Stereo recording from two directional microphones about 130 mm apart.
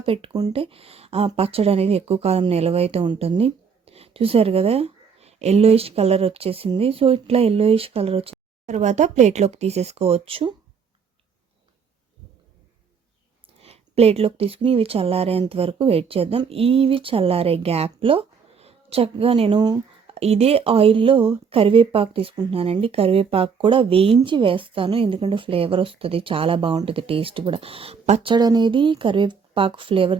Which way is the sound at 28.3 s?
35° right (ahead or behind).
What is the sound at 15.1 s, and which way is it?
A woman's voice, 50° right (ahead or behind).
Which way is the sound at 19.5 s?
30° right (ahead or behind).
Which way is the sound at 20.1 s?
50° right (ahead or behind).